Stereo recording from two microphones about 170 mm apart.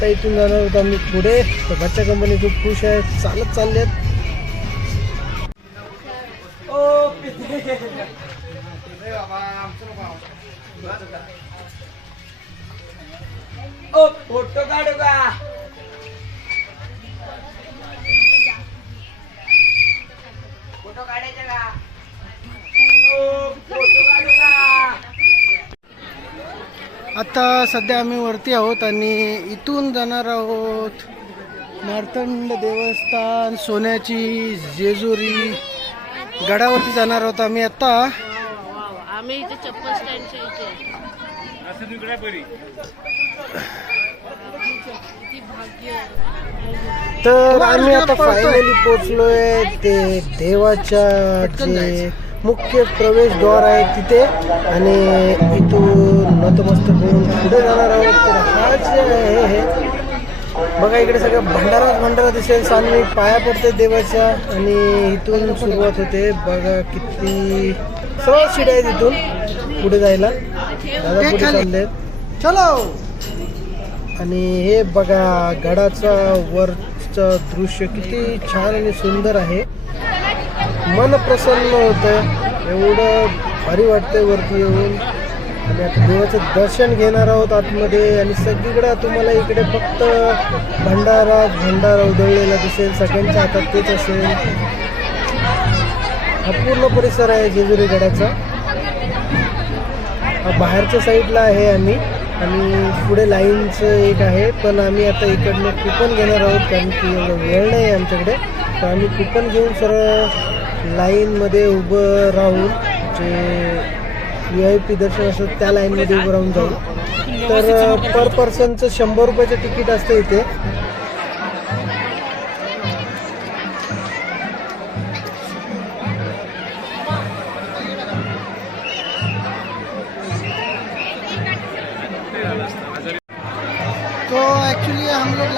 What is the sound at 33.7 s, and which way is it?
Speech, 25° right (ahead or behind).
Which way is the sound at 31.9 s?
35° right (ahead or behind).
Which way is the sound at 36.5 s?
10° right (ahead or behind).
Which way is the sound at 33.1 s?
35° right (ahead or behind).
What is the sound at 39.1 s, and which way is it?
Speech, 35° right (ahead or behind).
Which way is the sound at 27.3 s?
15° right (ahead or behind).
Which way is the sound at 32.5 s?
10° right (ahead or behind).